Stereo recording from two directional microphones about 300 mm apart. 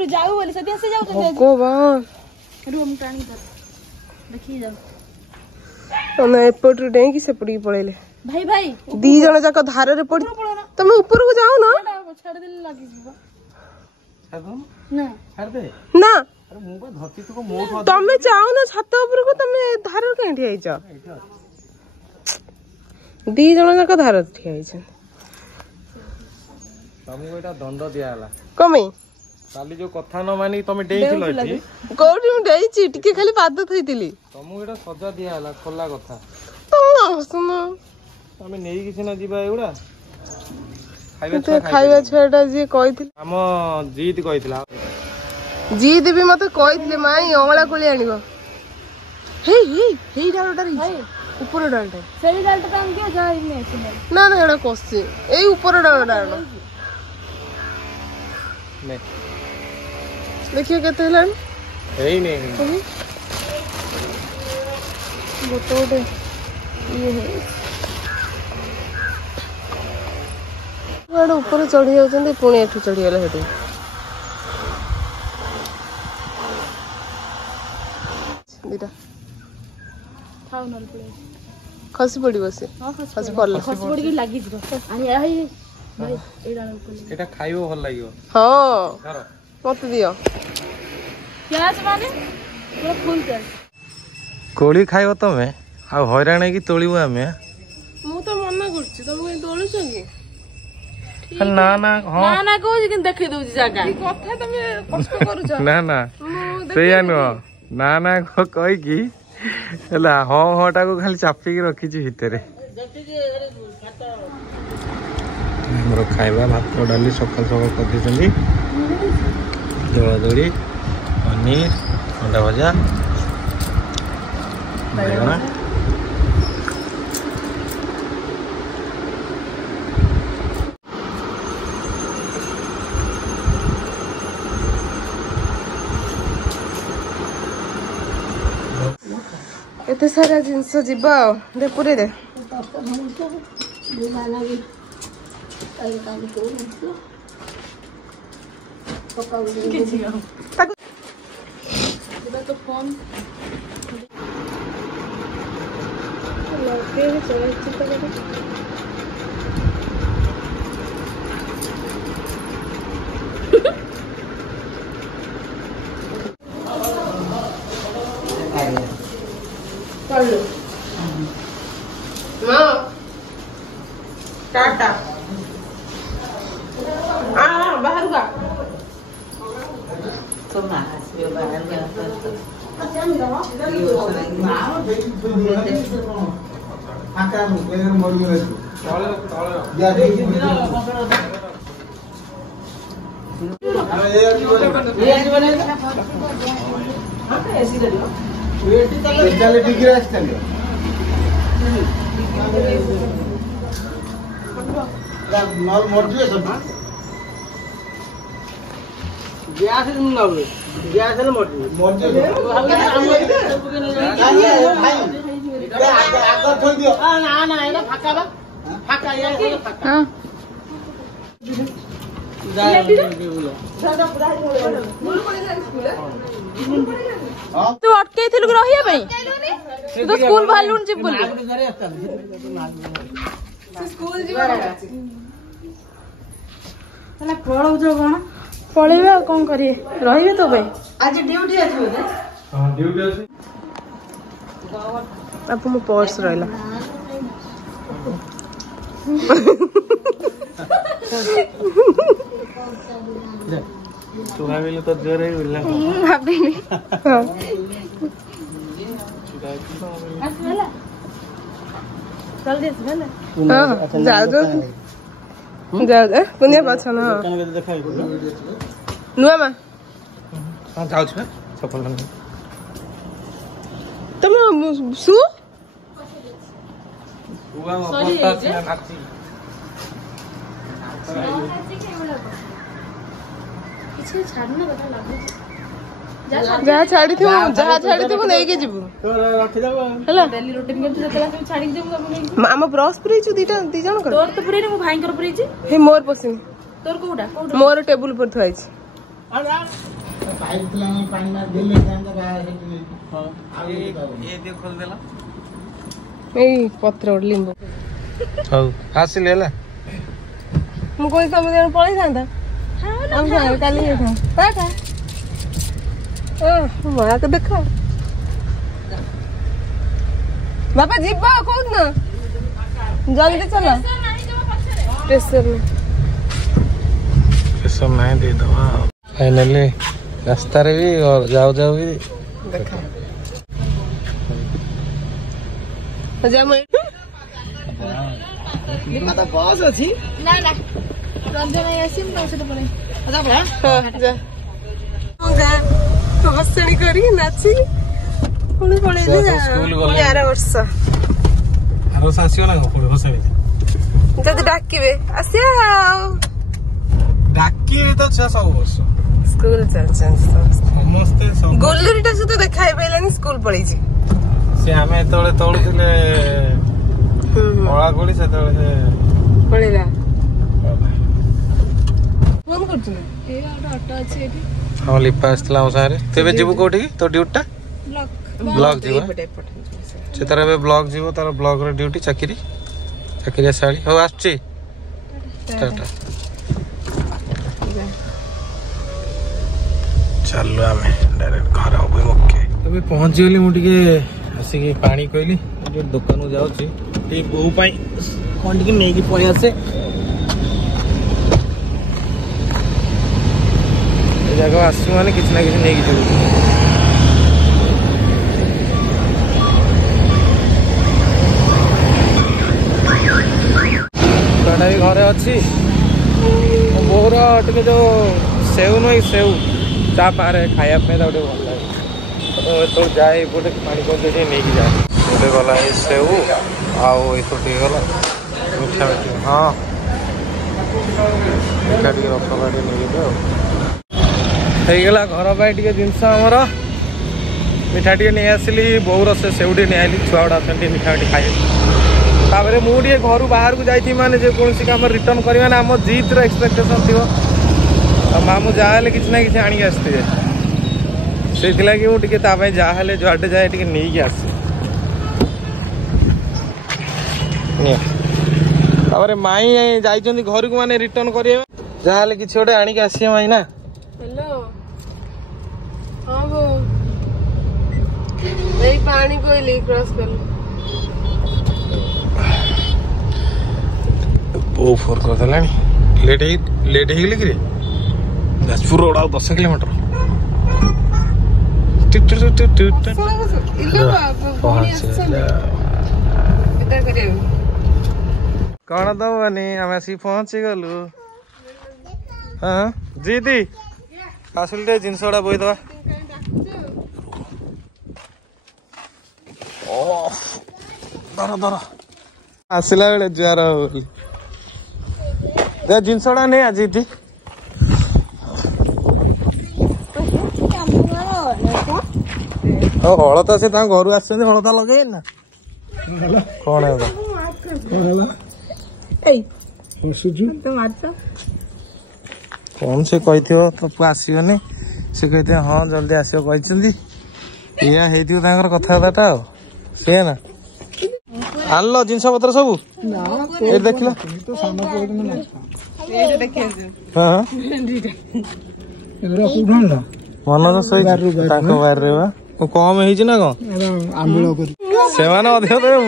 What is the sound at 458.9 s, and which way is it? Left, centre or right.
Speech, centre.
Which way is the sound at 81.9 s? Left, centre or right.
Centre.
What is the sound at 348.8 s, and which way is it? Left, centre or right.
Speech, centre.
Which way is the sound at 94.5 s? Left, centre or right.
Centre.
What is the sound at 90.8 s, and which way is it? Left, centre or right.
Vehicle, right.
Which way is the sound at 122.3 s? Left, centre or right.
Centre.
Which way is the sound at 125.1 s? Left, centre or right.
Centre.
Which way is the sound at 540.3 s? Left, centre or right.
Centre.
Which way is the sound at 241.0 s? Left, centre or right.
Centre.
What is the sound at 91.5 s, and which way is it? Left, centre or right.
Speech, centre.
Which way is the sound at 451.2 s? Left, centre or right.
Centre.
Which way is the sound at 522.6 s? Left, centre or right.
Centre.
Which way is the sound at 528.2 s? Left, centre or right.
Centre.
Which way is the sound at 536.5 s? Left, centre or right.
Centre.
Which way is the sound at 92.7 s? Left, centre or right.
Right.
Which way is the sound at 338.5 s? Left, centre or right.
Centre.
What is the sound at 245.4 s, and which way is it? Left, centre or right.
A woman's voice, centre.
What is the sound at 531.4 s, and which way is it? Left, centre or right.
Speech, centre.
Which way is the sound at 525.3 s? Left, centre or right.
Centre.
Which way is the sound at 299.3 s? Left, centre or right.
Right.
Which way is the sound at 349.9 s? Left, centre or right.
Centre.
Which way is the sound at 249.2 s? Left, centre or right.
Centre.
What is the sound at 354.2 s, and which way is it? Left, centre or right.
Speech, centre.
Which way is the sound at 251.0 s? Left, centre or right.
Centre.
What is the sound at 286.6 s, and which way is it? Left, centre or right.
A woman's voice, centre.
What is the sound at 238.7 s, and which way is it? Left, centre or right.
A woman's voice, centre.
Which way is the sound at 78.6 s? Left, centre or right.
Centre.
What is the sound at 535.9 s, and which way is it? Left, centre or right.
A woman's voice, centre.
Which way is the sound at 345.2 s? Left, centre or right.
Centre.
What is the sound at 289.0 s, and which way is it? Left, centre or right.
Speech, right.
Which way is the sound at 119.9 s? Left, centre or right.
Centre.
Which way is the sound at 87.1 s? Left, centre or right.
Centre.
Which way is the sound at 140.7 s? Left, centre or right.
Centre.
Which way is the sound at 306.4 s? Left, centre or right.
Centre.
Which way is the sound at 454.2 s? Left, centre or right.
Centre.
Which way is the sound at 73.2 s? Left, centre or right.
Centre.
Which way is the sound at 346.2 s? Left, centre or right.
Centre.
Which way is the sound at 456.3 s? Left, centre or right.
Centre.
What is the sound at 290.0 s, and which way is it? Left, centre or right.
A woman's voice, centre.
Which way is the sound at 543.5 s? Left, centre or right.
Centre.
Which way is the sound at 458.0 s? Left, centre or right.
Centre.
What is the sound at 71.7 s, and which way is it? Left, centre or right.
Speech, centre.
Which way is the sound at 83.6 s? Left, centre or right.
Centre.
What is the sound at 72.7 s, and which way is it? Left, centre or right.
Speech, right.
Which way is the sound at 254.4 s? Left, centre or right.
Centre.